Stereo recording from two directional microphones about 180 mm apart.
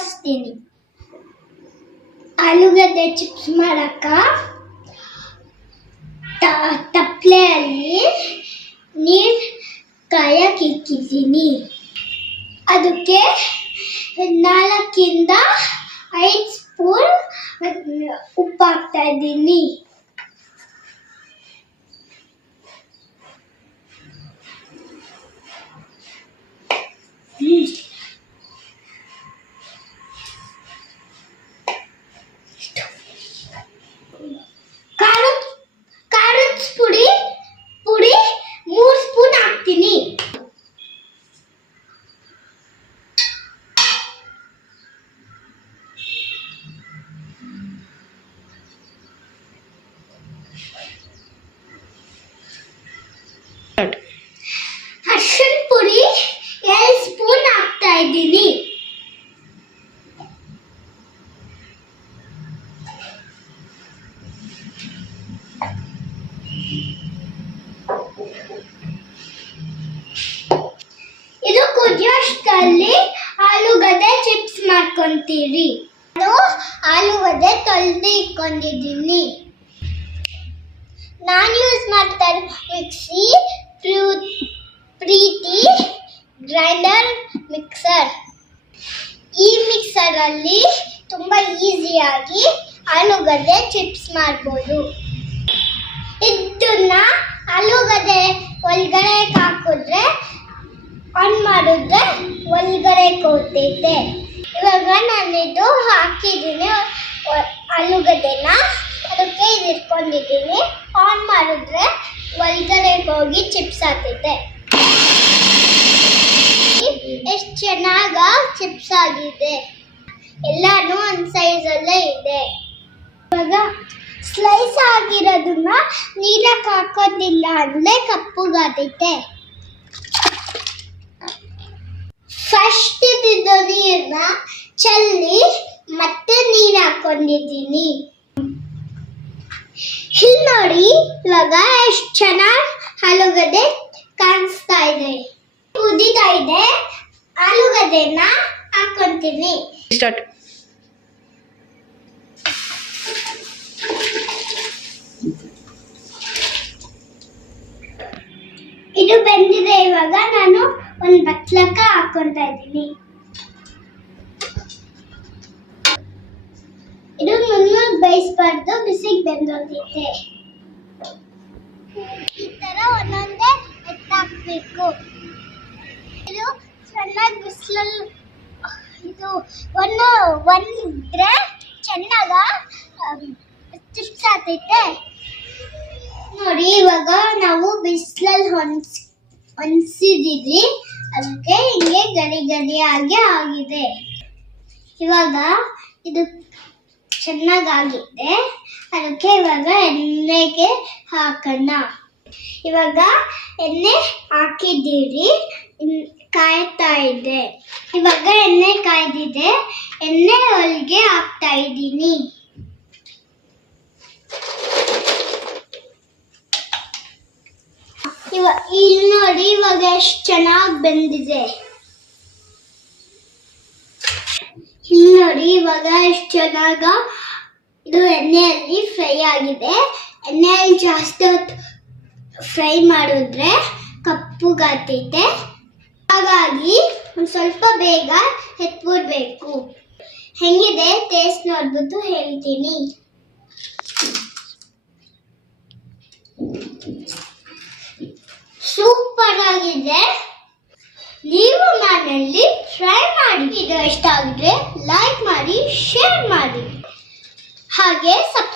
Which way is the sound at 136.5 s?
15° left (ahead or behind).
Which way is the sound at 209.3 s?
45° left (ahead or behind).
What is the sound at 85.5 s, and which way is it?
A child's voice, centre (ahead or behind).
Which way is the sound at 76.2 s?
5° right (ahead or behind).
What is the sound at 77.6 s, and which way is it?
A child's voice, 10° right (ahead or behind).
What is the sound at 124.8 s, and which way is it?
A child's voice, 10° right (ahead or behind).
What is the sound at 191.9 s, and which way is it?
A child's voice, 40° left (ahead or behind).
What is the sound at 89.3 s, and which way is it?
Child singing, 25° left (ahead or behind).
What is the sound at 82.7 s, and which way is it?
A child's voice, centre (ahead or behind).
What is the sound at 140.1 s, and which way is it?
A child's voice, 15° left (ahead or behind).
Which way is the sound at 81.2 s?
Centre (ahead or behind).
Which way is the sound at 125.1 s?
15° left (ahead or behind).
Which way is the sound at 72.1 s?
45° left (ahead or behind).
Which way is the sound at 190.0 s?
40° left (ahead or behind).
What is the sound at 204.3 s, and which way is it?
A child's voice, 55° left (ahead or behind).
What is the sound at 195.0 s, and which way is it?
A child's voice, 35° left (ahead or behind).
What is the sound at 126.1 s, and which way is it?
Child singing, centre (ahead or behind).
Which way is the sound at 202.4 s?
55° left (ahead or behind).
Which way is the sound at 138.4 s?
Centre (ahead or behind).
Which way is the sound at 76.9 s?
Centre (ahead or behind).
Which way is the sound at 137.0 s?
35° left (ahead or behind).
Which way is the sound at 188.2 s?
40° left (ahead or behind).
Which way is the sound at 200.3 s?
30° left (ahead or behind).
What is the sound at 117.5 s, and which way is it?
Child singing, centre (ahead or behind).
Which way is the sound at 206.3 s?
55° left (ahead or behind).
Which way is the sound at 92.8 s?
Centre (ahead or behind).